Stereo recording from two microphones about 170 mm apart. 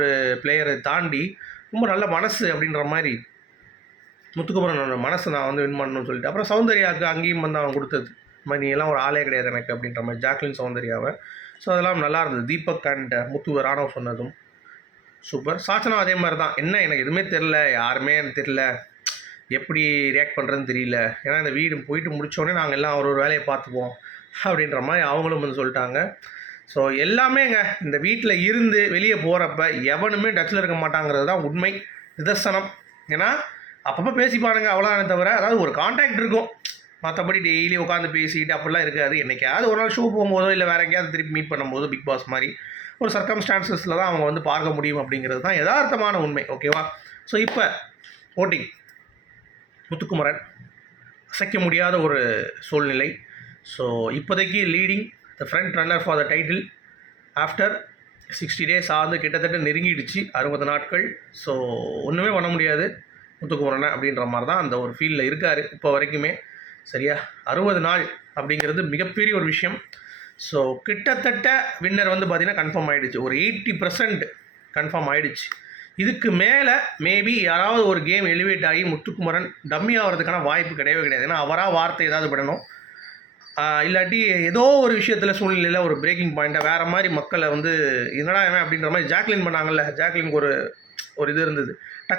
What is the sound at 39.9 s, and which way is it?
A man's voice, 10° left (ahead or behind).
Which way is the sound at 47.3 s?
35° left (ahead or behind).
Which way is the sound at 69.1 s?
35° left (ahead or behind).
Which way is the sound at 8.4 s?
35° left (ahead or behind).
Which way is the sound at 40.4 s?
35° left (ahead or behind).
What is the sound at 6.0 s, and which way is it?
A man's voice, 35° left (ahead or behind).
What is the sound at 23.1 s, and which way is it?
Speech, 35° left (ahead or behind).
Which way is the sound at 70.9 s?
35° left (ahead or behind).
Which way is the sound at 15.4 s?
35° left (ahead or behind).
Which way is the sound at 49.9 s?
30° left (ahead or behind).